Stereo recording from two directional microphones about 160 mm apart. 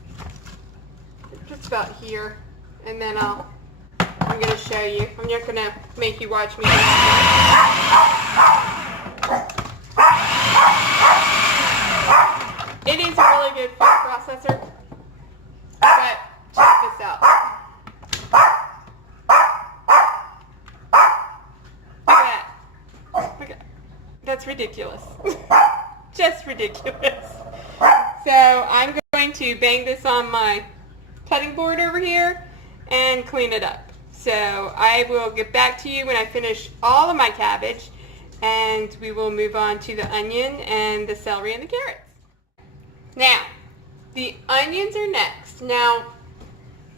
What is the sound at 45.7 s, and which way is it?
Speech, 35° right (ahead or behind).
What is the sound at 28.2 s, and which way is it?
A woman's voice, 60° right (ahead or behind).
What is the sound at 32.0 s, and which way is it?
Speech, 35° right (ahead or behind).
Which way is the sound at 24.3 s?
45° right (ahead or behind).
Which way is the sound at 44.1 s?
40° right (ahead or behind).